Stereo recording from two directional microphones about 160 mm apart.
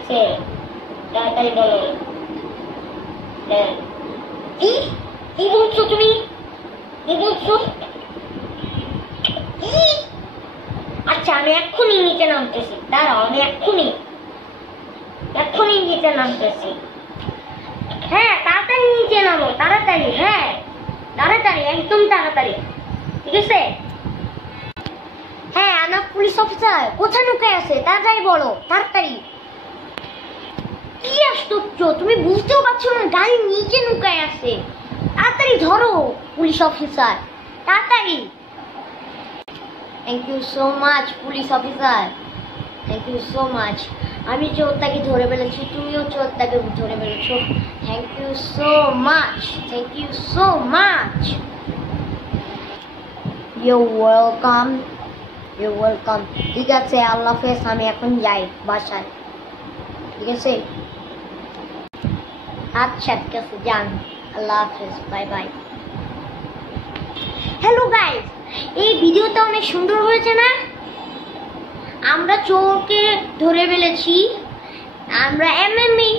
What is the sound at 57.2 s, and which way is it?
A woman's voice, 20° left (ahead or behind).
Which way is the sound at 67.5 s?
15° left (ahead or behind).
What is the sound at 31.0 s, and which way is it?
A woman's voice, 10° left (ahead or behind).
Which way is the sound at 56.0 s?
20° left (ahead or behind).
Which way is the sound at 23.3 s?
Centre (ahead or behind).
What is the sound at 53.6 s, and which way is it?
A woman's voice, 10° left (ahead or behind).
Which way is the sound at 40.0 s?
5° left (ahead or behind).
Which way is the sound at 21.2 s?
Centre (ahead or behind).